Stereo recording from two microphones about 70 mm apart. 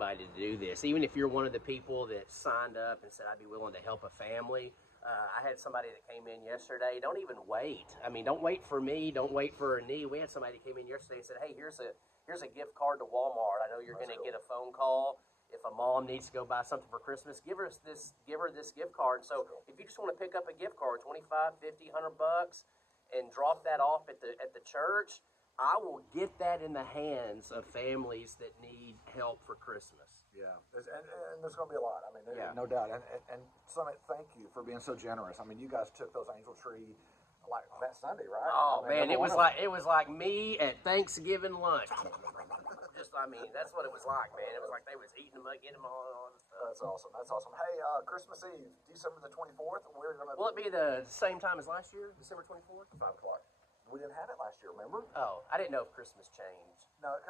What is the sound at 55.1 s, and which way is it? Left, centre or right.
Speech, left.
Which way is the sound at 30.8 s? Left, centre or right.
Right.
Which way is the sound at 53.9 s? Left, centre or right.
Right.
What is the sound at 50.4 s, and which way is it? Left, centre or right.
Speech, left.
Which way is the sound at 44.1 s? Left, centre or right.
Left.